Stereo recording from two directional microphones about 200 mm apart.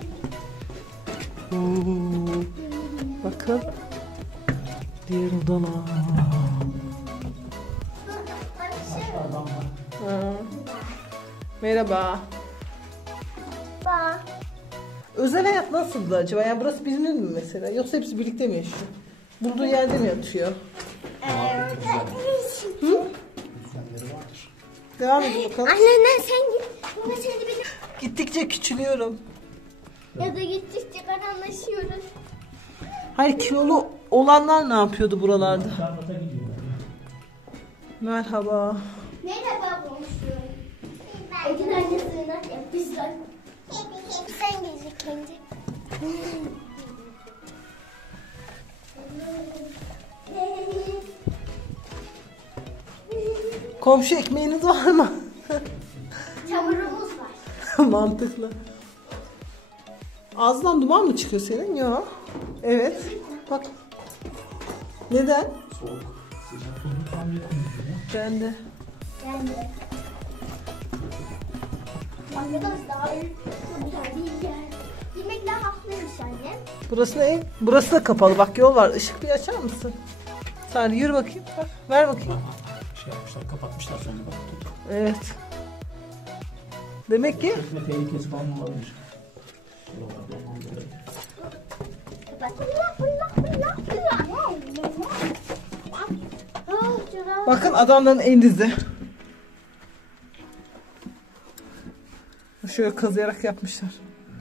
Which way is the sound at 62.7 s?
15° left (ahead or behind).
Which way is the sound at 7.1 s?
Centre (ahead or behind).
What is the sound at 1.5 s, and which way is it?
Music, centre (ahead or behind).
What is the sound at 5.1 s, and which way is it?
Speech, centre (ahead or behind).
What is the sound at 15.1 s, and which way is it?
Music, 15° left (ahead or behind).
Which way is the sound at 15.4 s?
Centre (ahead or behind).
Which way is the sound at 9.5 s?
Centre (ahead or behind).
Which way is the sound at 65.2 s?
20° left (ahead or behind).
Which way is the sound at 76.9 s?
20° right (ahead or behind).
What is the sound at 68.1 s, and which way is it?
Speech, 15° left (ahead or behind).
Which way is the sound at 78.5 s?
10° left (ahead or behind).